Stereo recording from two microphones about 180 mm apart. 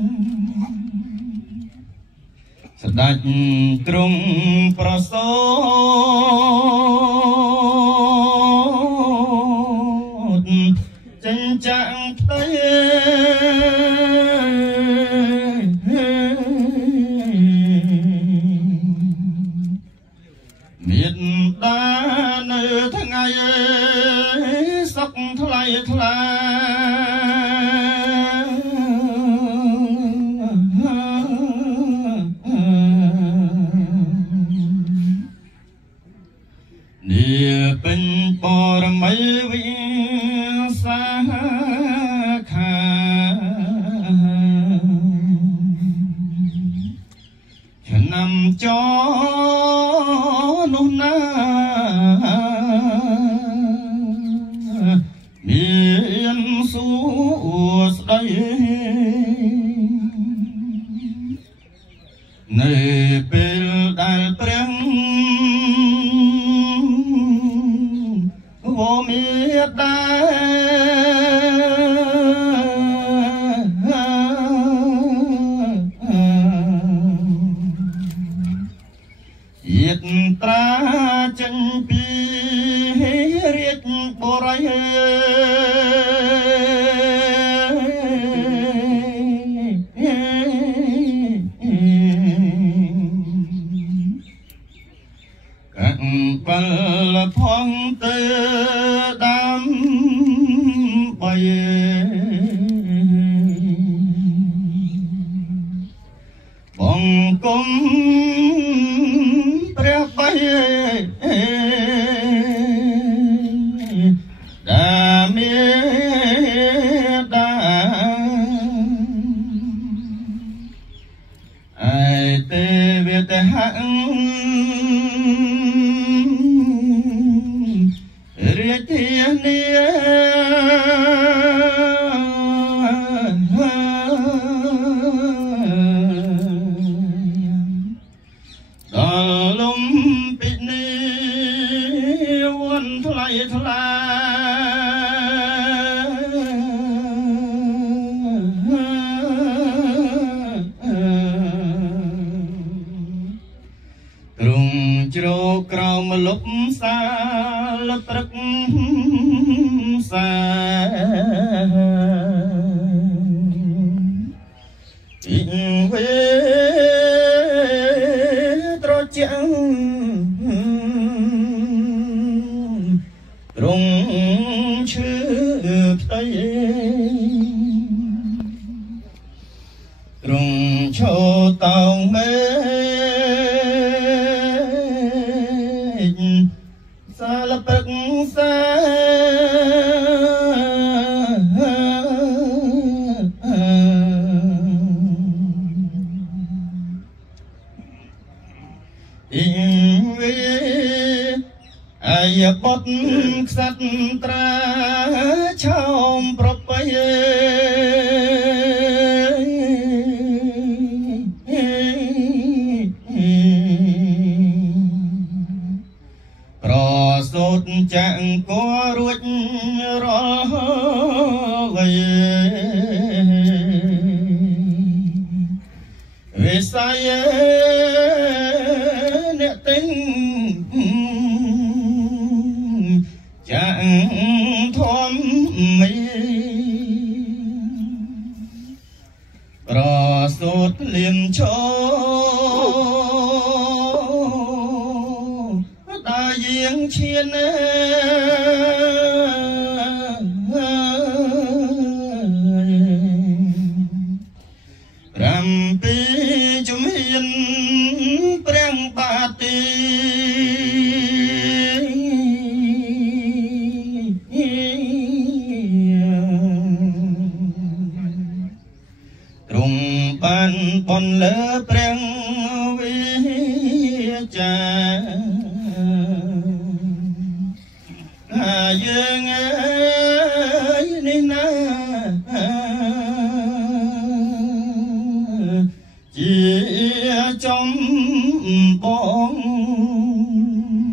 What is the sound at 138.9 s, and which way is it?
Mantra, 40° right (ahead or behind).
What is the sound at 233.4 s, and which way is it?
Music, 50° right (ahead or behind).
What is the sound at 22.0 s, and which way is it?
Carnatic music, 40° right (ahead or behind).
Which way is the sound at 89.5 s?
45° right (ahead or behind).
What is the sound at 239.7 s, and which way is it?
Mantra, 50° right (ahead or behind).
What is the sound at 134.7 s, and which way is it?
Humming, 50° right (ahead or behind).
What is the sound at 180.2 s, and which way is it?
Mantra, 30° right (ahead or behind).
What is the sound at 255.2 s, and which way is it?
Mantra, 65° right (ahead or behind).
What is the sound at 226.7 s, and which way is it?
Singing, 40° right (ahead or behind).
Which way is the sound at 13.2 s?
75° right (ahead or behind).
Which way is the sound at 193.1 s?
60° right (ahead or behind).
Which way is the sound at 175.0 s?
30° right (ahead or behind).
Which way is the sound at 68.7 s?
45° right (ahead or behind).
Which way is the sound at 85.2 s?
50° right (ahead or behind).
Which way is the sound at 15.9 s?
70° right (ahead or behind).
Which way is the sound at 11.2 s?
45° right (ahead or behind).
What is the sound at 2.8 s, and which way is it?
Mantra, 45° right (ahead or behind).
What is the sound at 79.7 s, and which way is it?
Mantra, 50° right (ahead or behind).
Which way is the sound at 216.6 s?
50° right (ahead or behind).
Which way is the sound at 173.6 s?
30° right (ahead or behind).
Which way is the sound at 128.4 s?
50° right (ahead or behind).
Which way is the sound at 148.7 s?
45° right (ahead or behind).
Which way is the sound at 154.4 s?
45° right (ahead or behind).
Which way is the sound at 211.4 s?
60° right (ahead or behind).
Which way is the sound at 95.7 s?
50° right (ahead or behind).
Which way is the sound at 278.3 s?
40° right (ahead or behind).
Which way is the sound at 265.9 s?
55° right (ahead or behind).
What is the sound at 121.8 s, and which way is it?
Mantra, 45° right (ahead or behind).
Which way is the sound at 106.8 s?
45° right (ahead or behind).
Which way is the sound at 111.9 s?
40° right (ahead or behind).